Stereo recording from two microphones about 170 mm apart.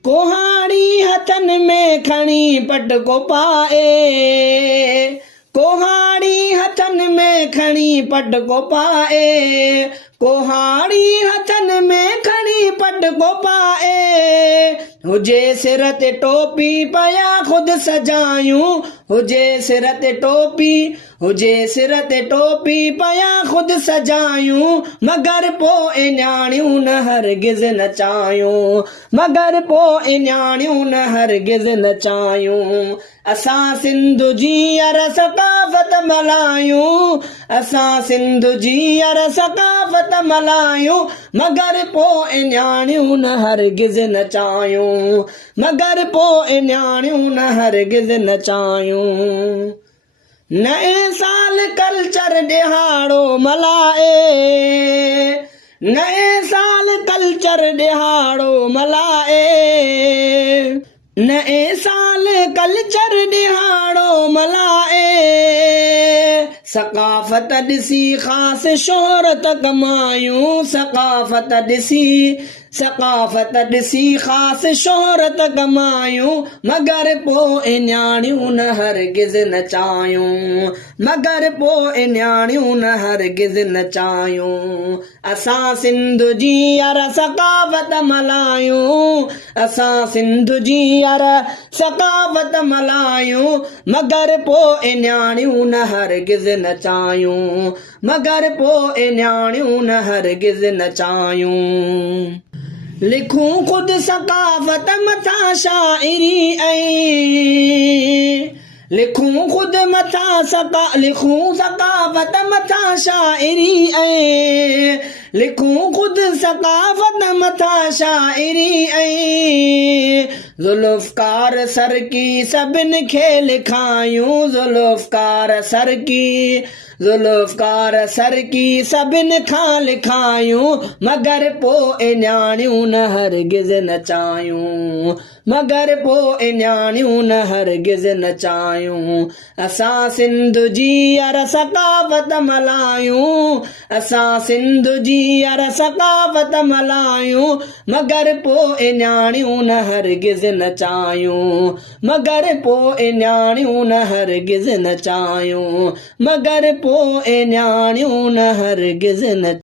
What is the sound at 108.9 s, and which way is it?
Speech, 55° left (ahead or behind).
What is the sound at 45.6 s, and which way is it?
Speech, 45° left (ahead or behind).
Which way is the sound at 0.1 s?
40° left (ahead or behind).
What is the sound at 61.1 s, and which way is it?
Speech, 50° left (ahead or behind).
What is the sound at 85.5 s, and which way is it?
Speech, 60° left (ahead or behind).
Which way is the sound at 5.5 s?
45° left (ahead or behind).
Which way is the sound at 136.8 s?
50° left (ahead or behind).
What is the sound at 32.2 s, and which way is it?
Music, 45° left (ahead or behind).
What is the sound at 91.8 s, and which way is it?
Speech, 50° left (ahead or behind).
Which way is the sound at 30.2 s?
50° left (ahead or behind).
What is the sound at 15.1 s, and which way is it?
Speech, 50° left (ahead or behind).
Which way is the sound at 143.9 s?
50° left (ahead or behind).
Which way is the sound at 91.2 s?
25° left (ahead or behind).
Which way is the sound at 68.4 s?
45° left (ahead or behind).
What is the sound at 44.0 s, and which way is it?
Music, 45° left (ahead or behind).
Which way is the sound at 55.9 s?
55° left (ahead or behind).